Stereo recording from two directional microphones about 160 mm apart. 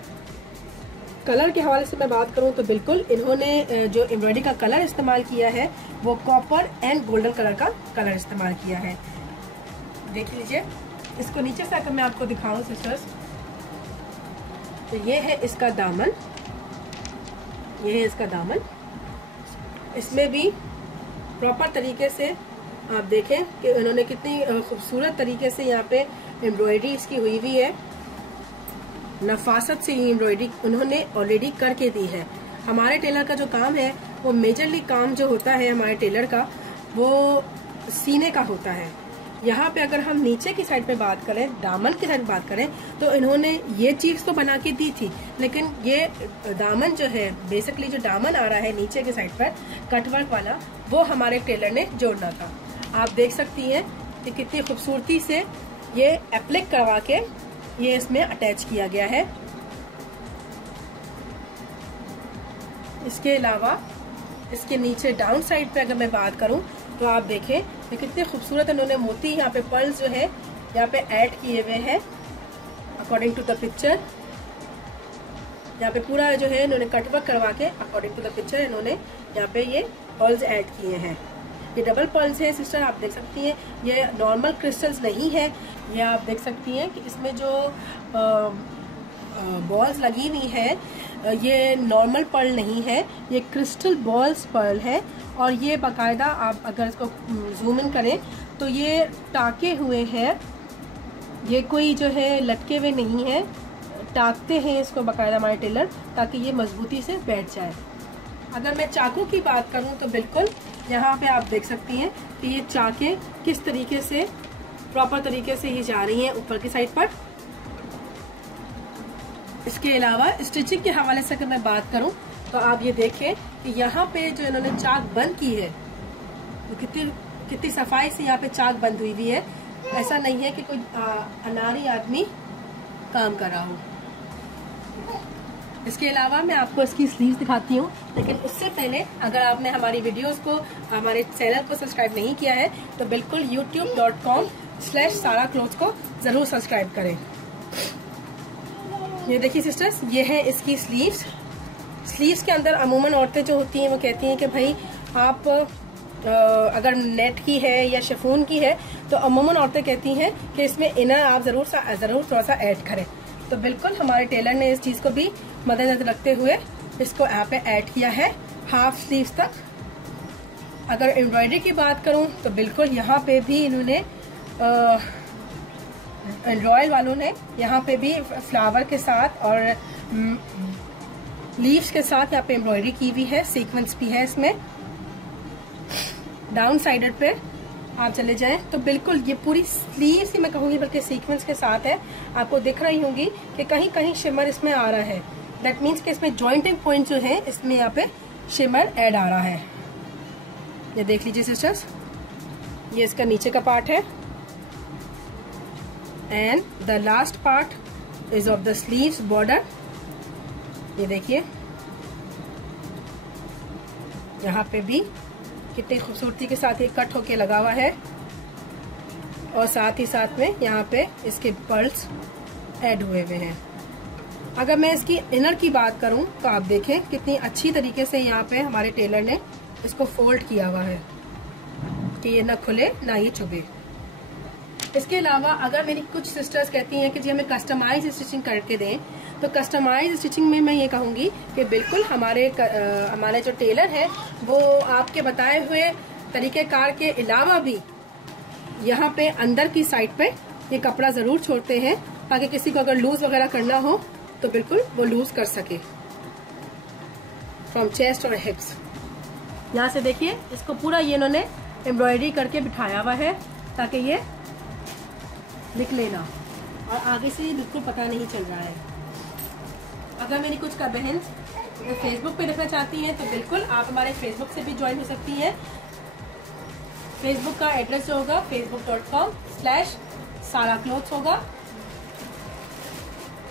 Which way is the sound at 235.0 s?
70° right (ahead or behind).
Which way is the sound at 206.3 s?
60° right (ahead or behind).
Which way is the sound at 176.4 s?
65° right (ahead or behind).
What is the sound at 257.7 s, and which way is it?
A woman's voice, 65° right (ahead or behind).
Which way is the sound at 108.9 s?
55° right (ahead or behind).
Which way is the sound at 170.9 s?
65° right (ahead or behind).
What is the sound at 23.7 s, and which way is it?
A woman's voice, 60° right (ahead or behind).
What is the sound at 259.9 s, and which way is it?
A woman's voice, 10° right (ahead or behind).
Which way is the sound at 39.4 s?
60° right (ahead or behind).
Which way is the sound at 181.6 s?
65° right (ahead or behind).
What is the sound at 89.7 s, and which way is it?
Speech, 65° right (ahead or behind).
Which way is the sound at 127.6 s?
55° right (ahead or behind).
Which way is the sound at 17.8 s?
60° right (ahead or behind).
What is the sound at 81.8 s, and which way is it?
A woman's voice, 55° right (ahead or behind).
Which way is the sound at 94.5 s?
40° right (ahead or behind).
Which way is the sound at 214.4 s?
60° right (ahead or behind).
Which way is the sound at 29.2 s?
70° right (ahead or behind).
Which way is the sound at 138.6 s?
55° right (ahead or behind).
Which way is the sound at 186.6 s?
55° right (ahead or behind).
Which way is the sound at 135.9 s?
75° right (ahead or behind).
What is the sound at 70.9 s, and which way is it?
A woman's voice, 55° right (ahead or behind).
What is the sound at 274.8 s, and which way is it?
A woman's voice, 45° right (ahead or behind).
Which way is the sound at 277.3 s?
30° right (ahead or behind).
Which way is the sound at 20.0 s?
60° right (ahead or behind).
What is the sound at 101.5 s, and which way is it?
A woman's voice, 45° right (ahead or behind).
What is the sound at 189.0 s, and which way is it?
A woman's voice, 60° right (ahead or behind).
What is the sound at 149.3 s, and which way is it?
A woman's voice, 60° right (ahead or behind).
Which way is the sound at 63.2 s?
65° right (ahead or behind).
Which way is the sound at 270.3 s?
30° right (ahead or behind).